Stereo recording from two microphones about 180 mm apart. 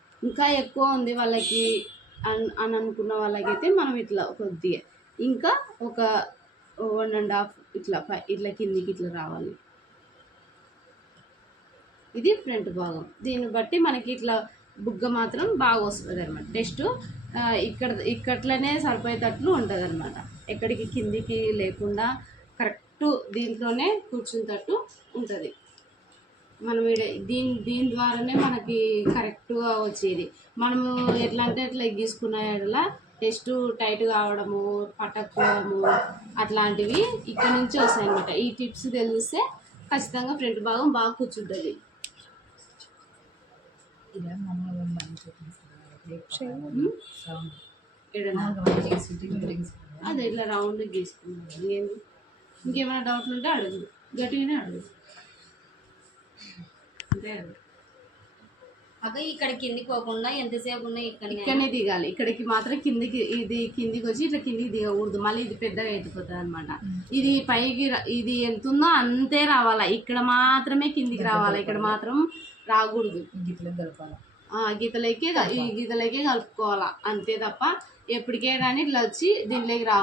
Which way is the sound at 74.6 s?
10° left (ahead or behind).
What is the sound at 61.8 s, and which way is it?
A woman's voice, 20° left (ahead or behind).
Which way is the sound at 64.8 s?
15° left (ahead or behind).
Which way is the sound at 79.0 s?
20° left (ahead or behind).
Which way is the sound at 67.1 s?
15° left (ahead or behind).